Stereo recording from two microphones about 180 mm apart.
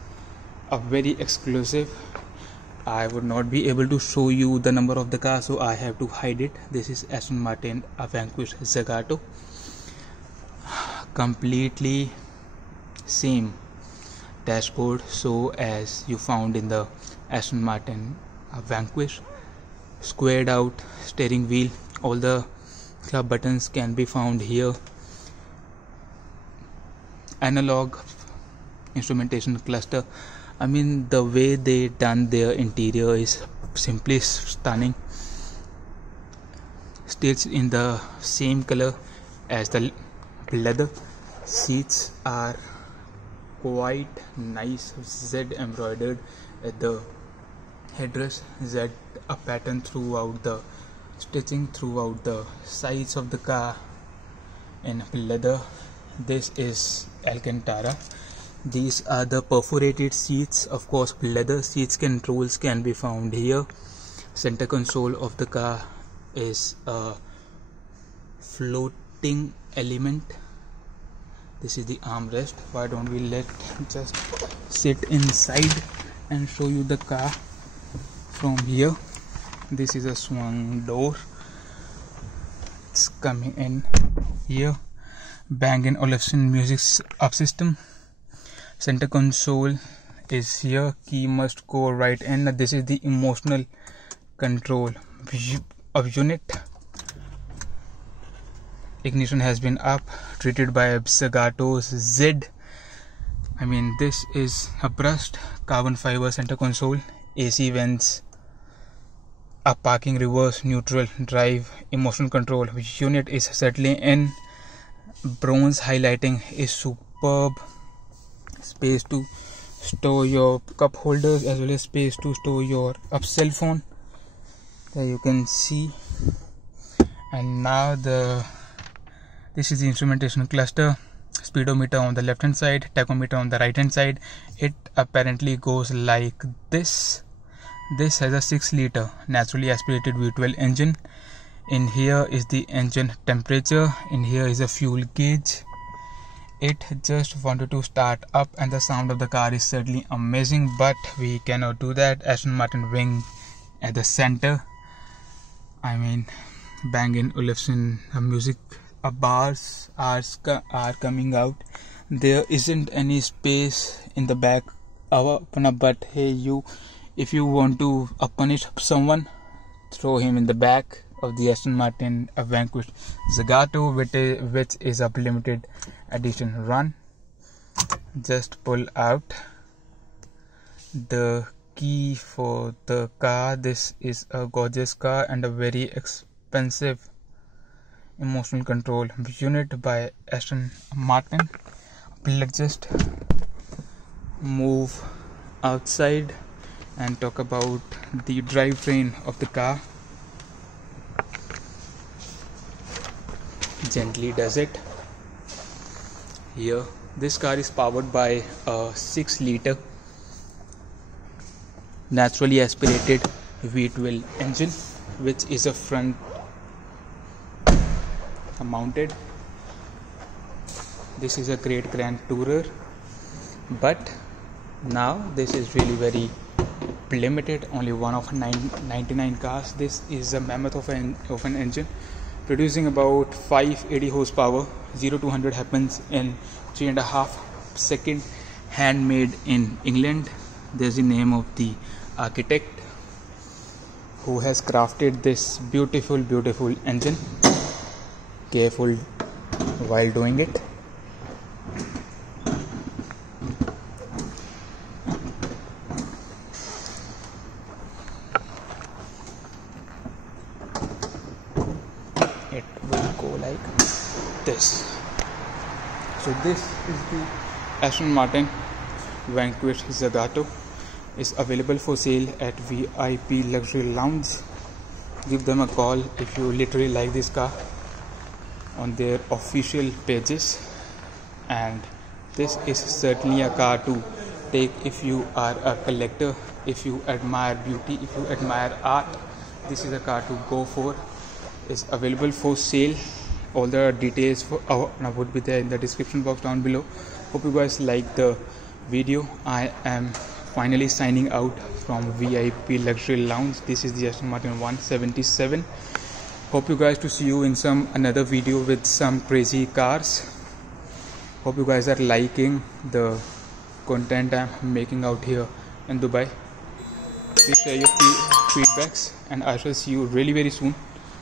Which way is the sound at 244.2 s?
20° left (ahead or behind).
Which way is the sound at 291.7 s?
10° left (ahead or behind).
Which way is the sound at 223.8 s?
15° right (ahead or behind).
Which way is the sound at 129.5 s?
Centre (ahead or behind).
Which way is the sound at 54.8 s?
25° left (ahead or behind).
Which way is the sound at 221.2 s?
5° left (ahead or behind).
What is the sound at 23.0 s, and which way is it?
Speech, 5° left (ahead or behind).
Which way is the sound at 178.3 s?
15° left (ahead or behind).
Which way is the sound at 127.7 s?
Centre (ahead or behind).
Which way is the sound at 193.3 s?
Centre (ahead or behind).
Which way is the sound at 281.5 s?
5° left (ahead or behind).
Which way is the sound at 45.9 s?
20° left (ahead or behind).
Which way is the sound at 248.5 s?
25° left (ahead or behind).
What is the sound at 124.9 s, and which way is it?
Speech, 20° left (ahead or behind).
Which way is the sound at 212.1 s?
10° left (ahead or behind).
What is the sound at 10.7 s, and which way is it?
Speech, centre (ahead or behind).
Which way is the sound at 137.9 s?
Centre (ahead or behind).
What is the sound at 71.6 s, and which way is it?
Speech, 20° right (ahead or behind).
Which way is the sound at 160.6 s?
35° left (ahead or behind).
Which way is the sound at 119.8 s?
35° left (ahead or behind).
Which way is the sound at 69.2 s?
25° right (ahead or behind).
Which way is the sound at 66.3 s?
25° right (ahead or behind).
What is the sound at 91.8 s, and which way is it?
Speech, 15° left (ahead or behind).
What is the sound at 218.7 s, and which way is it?
Speech, 5° right (ahead or behind).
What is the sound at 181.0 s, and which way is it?
Speech, 15° left (ahead or behind).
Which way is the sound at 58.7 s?
25° left (ahead or behind).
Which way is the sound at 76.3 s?
30° left (ahead or behind).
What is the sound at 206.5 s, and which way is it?
Speech, centre (ahead or behind).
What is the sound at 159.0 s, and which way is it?
Speech, 15° left (ahead or behind).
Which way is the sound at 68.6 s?
25° right (ahead or behind).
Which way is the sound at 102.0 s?
5° right (ahead or behind).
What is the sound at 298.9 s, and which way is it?
A man's voice, 5° left (ahead or behind).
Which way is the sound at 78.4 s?
20° left (ahead or behind).